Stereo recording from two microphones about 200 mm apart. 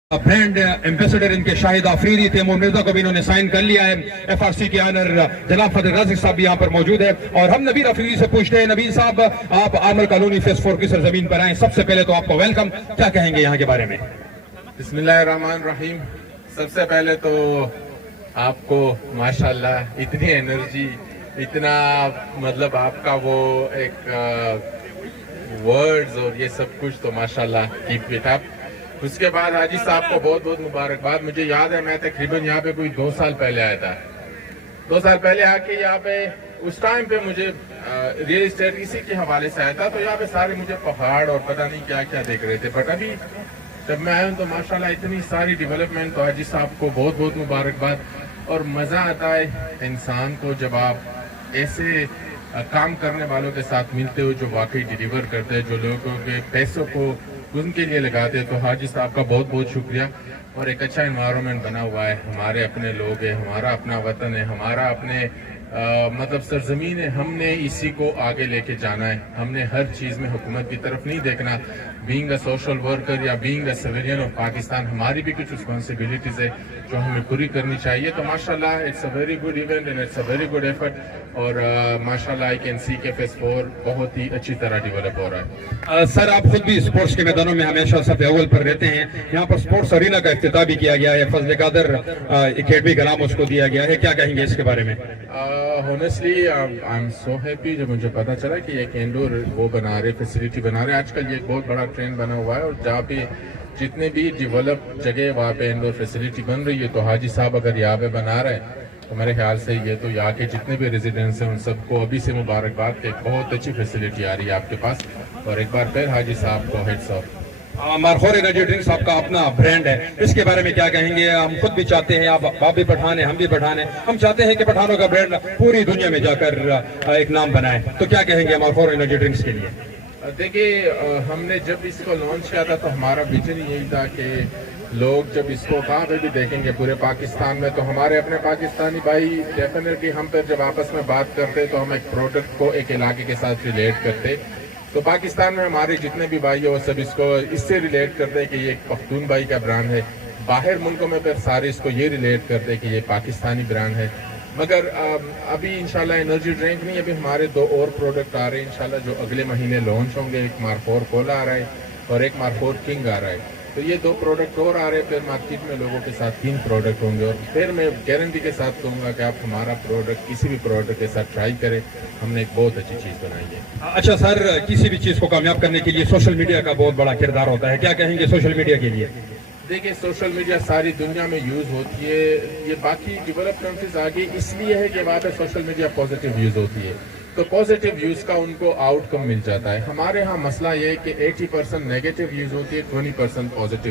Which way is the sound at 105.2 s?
55° right (ahead or behind).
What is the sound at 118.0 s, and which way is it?
A man's voice, 55° right (ahead or behind).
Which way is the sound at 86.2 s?
55° right (ahead or behind).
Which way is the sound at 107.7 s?
55° right (ahead or behind).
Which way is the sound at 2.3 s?
55° right (ahead or behind).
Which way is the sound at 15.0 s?
60° right (ahead or behind).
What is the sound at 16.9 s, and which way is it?
A man's voice, 50° right (ahead or behind).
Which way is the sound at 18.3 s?
55° right (ahead or behind).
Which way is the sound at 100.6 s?
55° right (ahead or behind).